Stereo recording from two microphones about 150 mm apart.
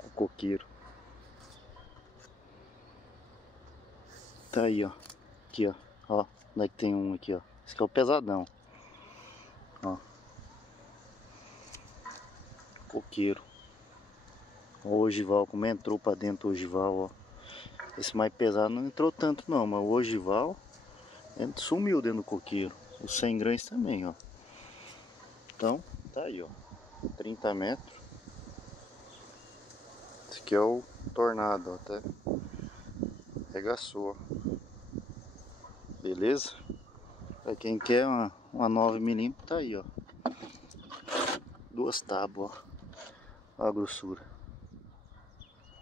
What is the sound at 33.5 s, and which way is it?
Speech, 30° left (ahead or behind).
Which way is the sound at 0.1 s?
35° left (ahead or behind).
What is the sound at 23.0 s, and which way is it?
Speech, 50° left (ahead or behind).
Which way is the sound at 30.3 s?
30° left (ahead or behind).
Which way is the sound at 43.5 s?
5° left (ahead or behind).